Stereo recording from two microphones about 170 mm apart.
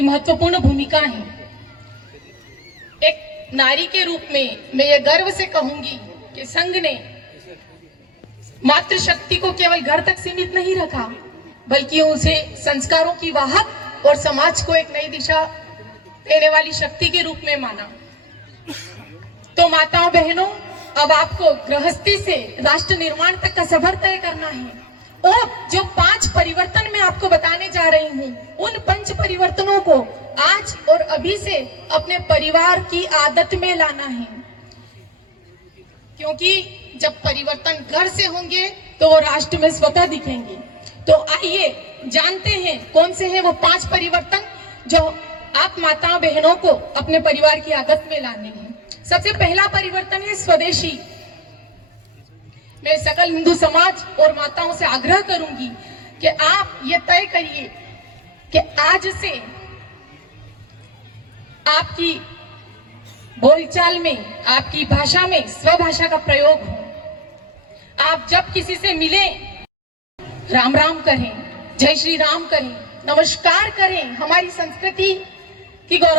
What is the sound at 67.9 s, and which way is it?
A woman's voice, 60° right (ahead or behind).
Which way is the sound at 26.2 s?
55° right (ahead or behind).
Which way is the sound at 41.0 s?
55° right (ahead or behind).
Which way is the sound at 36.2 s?
55° right (ahead or behind).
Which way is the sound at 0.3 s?
55° right (ahead or behind).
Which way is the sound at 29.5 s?
30° right (ahead or behind).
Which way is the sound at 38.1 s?
55° right (ahead or behind).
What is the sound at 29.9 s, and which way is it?
A woman's voice, 55° right (ahead or behind).